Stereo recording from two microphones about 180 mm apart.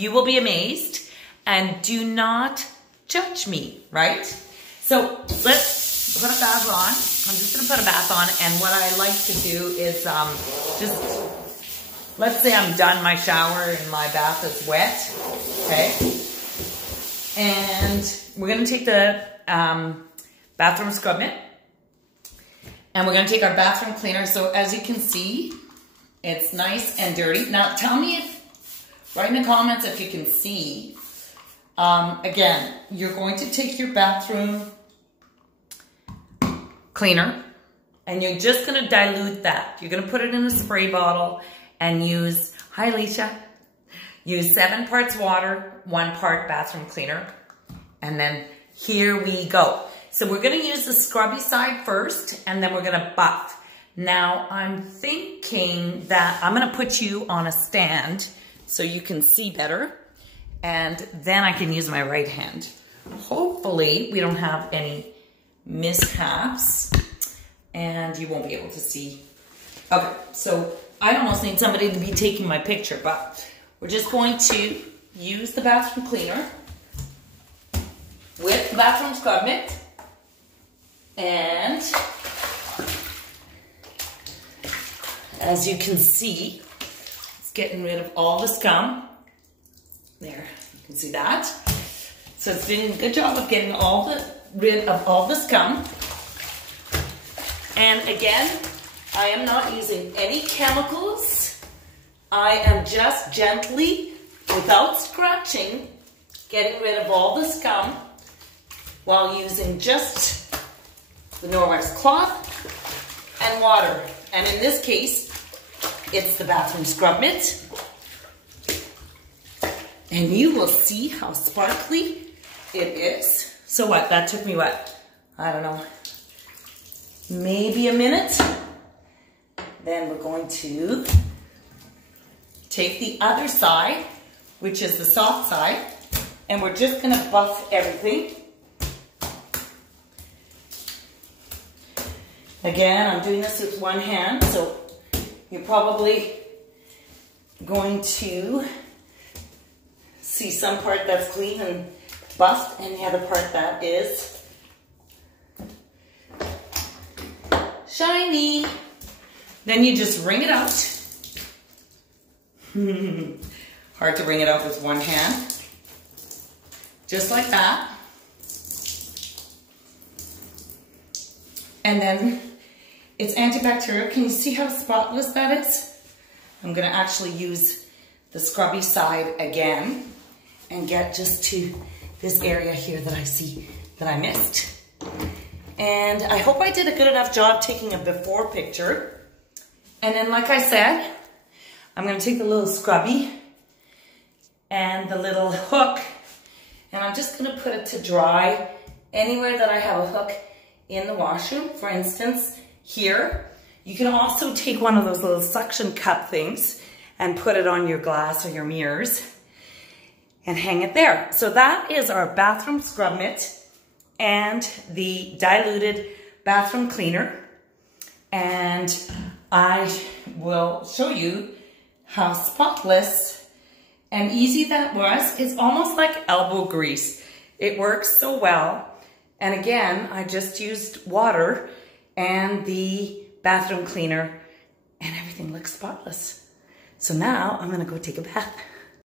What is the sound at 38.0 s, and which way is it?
A woman's voice, 15° right (ahead or behind).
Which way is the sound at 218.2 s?
15° right (ahead or behind).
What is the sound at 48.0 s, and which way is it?
A woman's voice, 15° right (ahead or behind).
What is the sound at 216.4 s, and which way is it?
Speech, 5° right (ahead or behind).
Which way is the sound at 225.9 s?
5° right (ahead or behind).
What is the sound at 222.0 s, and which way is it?
A woman's voice, 35° right (ahead or behind).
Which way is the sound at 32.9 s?
25° right (ahead or behind).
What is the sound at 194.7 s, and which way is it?
A woman's voice, 5° right (ahead or behind).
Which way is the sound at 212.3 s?
10° left (ahead or behind).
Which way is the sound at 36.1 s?
60° left (ahead or behind).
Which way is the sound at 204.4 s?
5° right (ahead or behind).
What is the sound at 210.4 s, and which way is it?
A woman's voice, centre (ahead or behind).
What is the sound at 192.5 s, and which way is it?
Speech, 10° right (ahead or behind).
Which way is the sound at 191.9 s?
Centre (ahead or behind).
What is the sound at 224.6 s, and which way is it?
A woman's voice, 50° right (ahead or behind).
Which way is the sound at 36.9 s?
5° right (ahead or behind).